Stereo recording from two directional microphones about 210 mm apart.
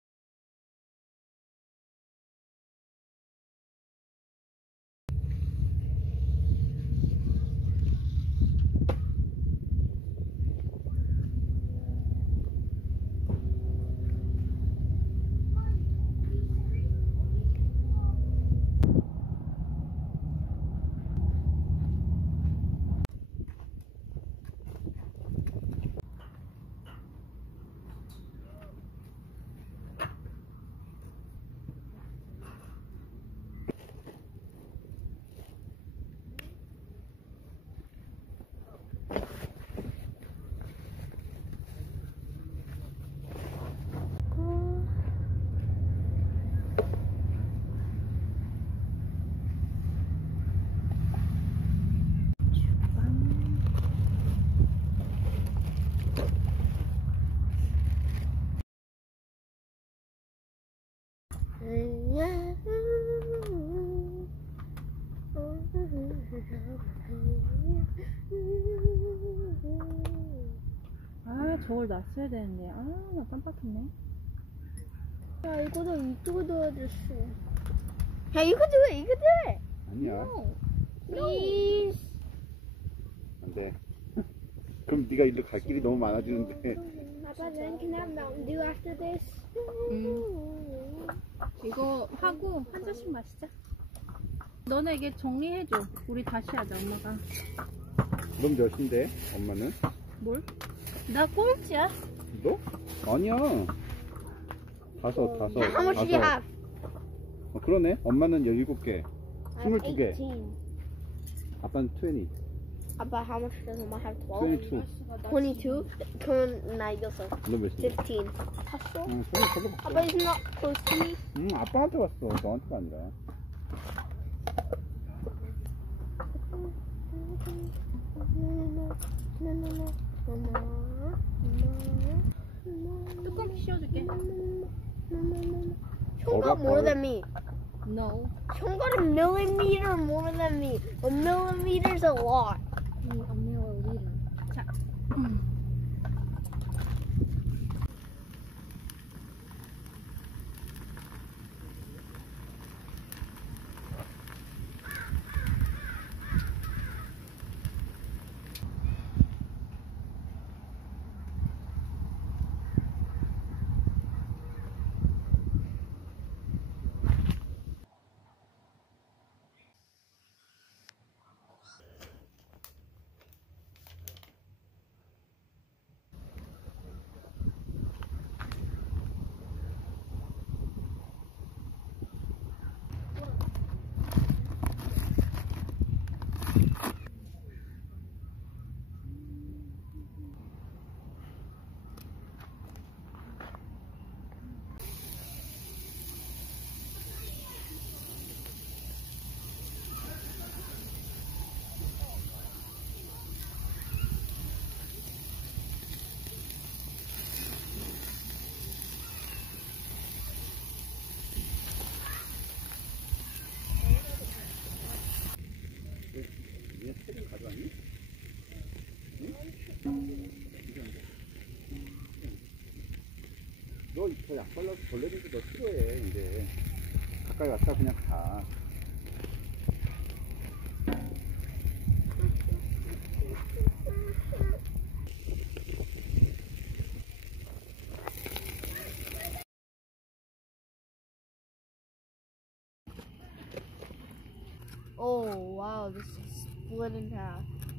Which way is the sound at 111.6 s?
30° left (ahead or behind).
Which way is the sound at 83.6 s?
25° left (ahead or behind).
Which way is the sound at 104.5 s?
25° left (ahead or behind).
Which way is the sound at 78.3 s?
5° left (ahead or behind).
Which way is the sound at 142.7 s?
25° right (ahead or behind).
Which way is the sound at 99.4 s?
50° left (ahead or behind).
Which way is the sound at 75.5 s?
20° right (ahead or behind).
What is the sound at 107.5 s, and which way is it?
Speech, 30° left (ahead or behind).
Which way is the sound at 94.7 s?
50° right (ahead or behind).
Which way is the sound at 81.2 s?
25° right (ahead or behind).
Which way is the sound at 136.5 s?
Centre (ahead or behind).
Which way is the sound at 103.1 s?
25° left (ahead or behind).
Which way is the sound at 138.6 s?
Centre (ahead or behind).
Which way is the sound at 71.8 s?
40° right (ahead or behind).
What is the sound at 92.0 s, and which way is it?
Speech, 45° right (ahead or behind).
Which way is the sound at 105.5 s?
Centre (ahead or behind).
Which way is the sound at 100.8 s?
45° right (ahead or behind).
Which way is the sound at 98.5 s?
40° left (ahead or behind).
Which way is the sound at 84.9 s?
30° left (ahead or behind).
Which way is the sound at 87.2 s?
30° right (ahead or behind).